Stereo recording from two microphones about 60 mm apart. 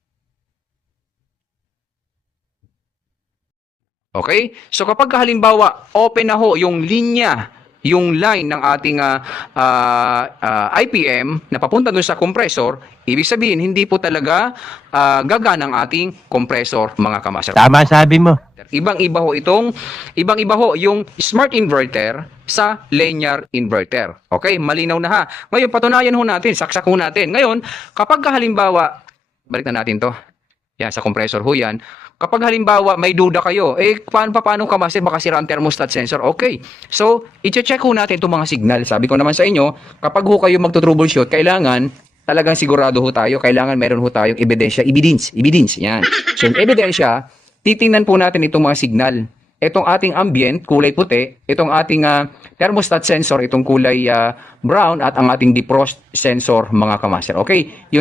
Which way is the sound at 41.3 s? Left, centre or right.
Centre.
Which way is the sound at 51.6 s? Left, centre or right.
Centre.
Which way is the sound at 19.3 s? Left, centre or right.
Right.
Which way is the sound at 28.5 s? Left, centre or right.
Centre.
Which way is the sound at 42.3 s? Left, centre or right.
Left.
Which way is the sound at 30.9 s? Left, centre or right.
Centre.